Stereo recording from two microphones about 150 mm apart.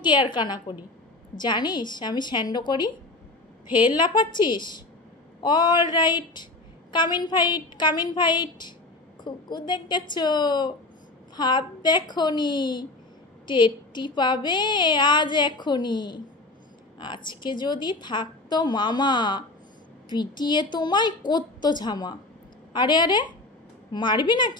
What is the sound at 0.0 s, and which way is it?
A woman's voice, 30° left (ahead or behind).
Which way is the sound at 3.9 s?
30° left (ahead or behind).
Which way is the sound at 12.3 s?
30° left (ahead or behind).